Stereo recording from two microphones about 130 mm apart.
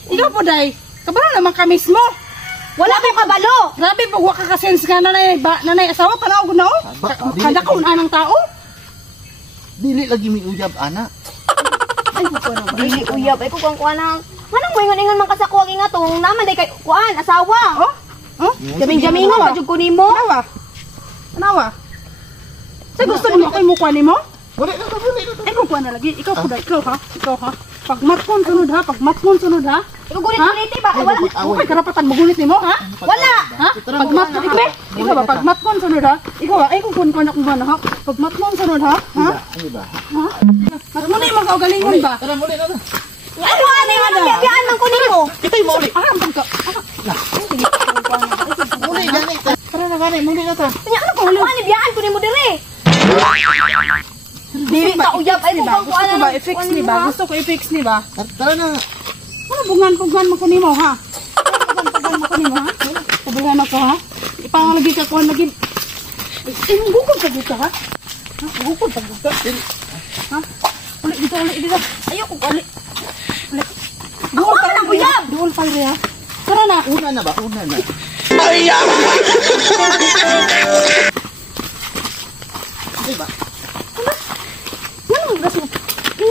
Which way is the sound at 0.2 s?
25° right (ahead or behind).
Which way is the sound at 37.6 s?
25° left (ahead or behind).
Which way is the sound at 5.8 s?
25° right (ahead or behind).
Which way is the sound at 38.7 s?
20° right (ahead or behind).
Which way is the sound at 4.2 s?
30° right (ahead or behind).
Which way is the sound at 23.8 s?
5° left (ahead or behind).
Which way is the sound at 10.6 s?
20° right (ahead or behind).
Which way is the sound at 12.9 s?
5° left (ahead or behind).